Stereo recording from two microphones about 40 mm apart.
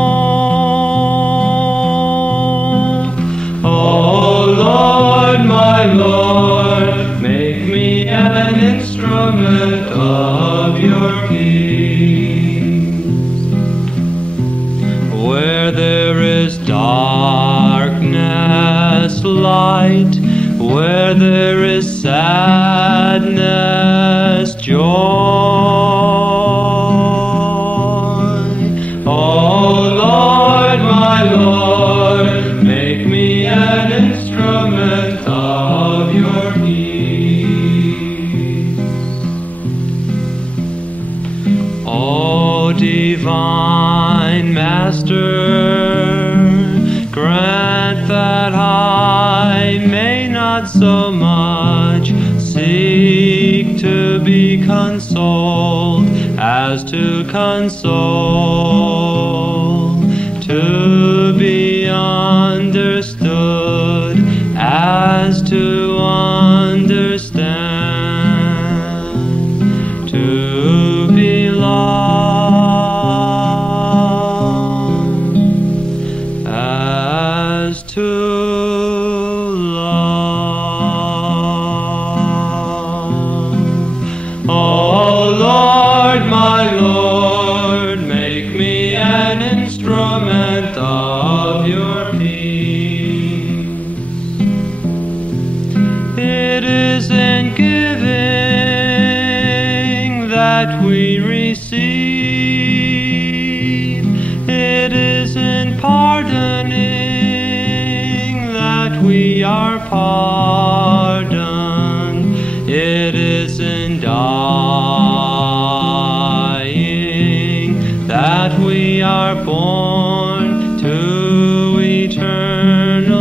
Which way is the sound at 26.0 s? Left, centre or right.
Left.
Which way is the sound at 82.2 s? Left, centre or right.
Left.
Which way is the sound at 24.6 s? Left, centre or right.
Left.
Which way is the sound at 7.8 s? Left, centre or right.
Left.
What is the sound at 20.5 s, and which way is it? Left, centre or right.
Music, left.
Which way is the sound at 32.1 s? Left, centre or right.
Left.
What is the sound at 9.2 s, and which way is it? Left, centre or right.
Mantra, left.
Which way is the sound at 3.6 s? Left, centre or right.
Left.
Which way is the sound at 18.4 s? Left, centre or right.
Left.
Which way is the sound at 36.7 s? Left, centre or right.
Left.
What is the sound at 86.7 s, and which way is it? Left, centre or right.
Music, left.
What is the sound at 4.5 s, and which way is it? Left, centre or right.
Chant, left.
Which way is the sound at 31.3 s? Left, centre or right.
Left.